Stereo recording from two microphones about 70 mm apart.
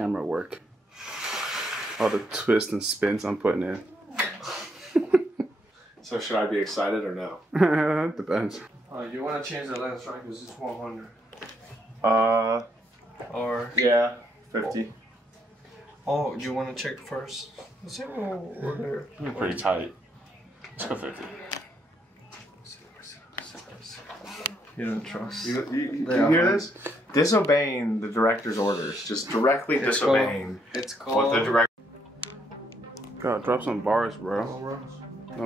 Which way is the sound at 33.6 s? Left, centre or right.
Centre.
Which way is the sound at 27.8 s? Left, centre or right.
Left.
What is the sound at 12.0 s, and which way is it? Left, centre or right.
Speech, right.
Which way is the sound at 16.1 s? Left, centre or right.
Centre.